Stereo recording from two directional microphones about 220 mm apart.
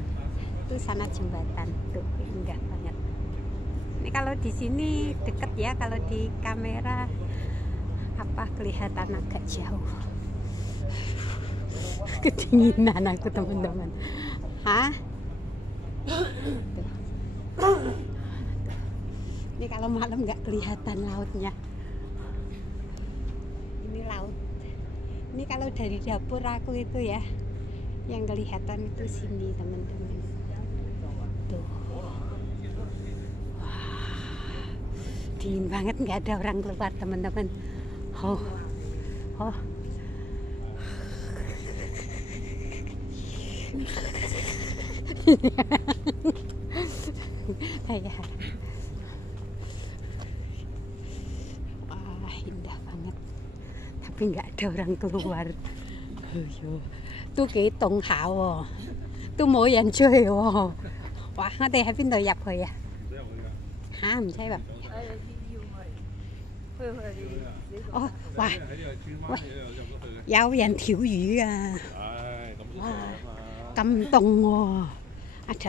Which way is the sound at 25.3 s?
25° left (ahead or behind).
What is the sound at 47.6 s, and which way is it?
Speech, 15° left (ahead or behind).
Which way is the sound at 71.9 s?
35° right (ahead or behind).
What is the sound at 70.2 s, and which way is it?
Speech, 35° left (ahead or behind).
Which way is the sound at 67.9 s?
35° left (ahead or behind).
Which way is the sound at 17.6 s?
15° right (ahead or behind).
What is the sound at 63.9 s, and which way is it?
Speech, 20° left (ahead or behind).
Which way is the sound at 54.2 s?
10° left (ahead or behind).